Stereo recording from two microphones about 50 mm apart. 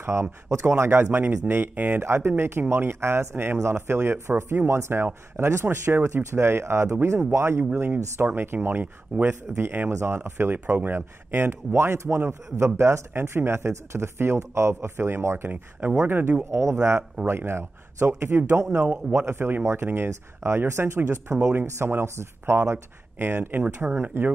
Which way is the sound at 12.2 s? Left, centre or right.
Right.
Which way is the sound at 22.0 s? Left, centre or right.
Right.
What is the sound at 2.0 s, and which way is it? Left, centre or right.
Speech, right.